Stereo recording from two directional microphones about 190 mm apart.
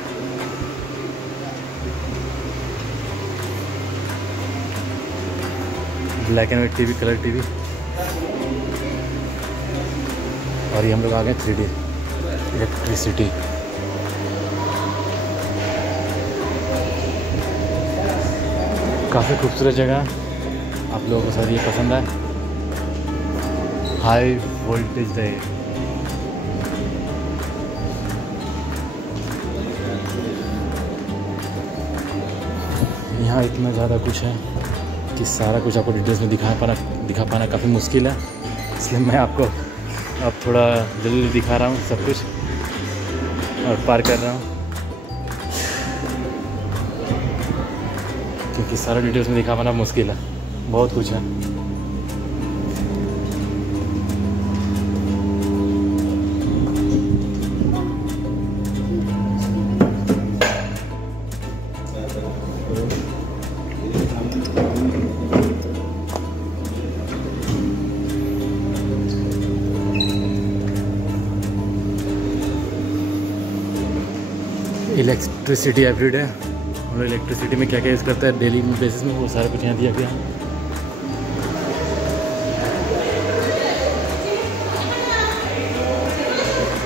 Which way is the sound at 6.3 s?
15° right (ahead or behind).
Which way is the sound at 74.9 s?
20° right (ahead or behind).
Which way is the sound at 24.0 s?
Centre (ahead or behind).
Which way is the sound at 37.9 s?
20° right (ahead or behind).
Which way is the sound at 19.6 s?
5° left (ahead or behind).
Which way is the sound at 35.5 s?
25° right (ahead or behind).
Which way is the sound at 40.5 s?
5° left (ahead or behind).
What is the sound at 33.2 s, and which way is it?
Speech, 15° right (ahead or behind).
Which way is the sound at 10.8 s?
15° right (ahead or behind).